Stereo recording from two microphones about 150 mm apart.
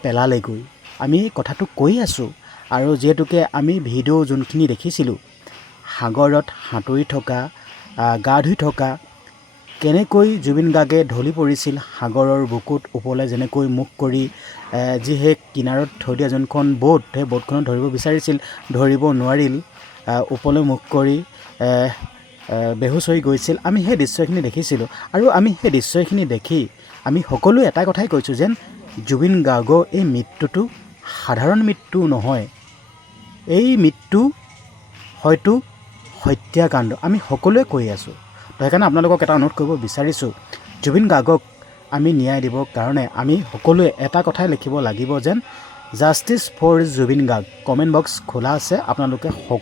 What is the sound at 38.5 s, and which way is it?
Speech, 30° left (ahead or behind).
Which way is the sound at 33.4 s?
25° left (ahead or behind).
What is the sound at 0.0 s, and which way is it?
Speech, 30° left (ahead or behind).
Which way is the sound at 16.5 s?
20° left (ahead or behind).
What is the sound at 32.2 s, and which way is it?
Speech, 25° left (ahead or behind).